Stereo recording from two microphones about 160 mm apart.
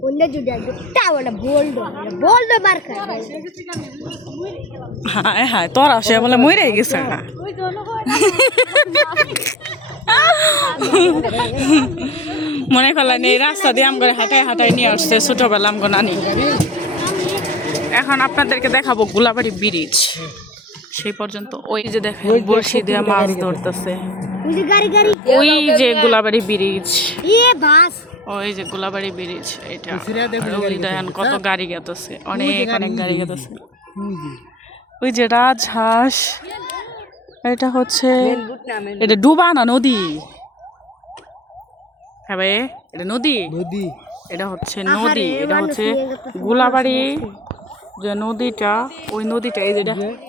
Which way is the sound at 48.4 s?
10° left (ahead or behind).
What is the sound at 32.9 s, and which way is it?
Speech, 25° left (ahead or behind).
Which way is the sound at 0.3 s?
90° left.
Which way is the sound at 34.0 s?
60° left (ahead or behind).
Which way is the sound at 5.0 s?
40° left (ahead or behind).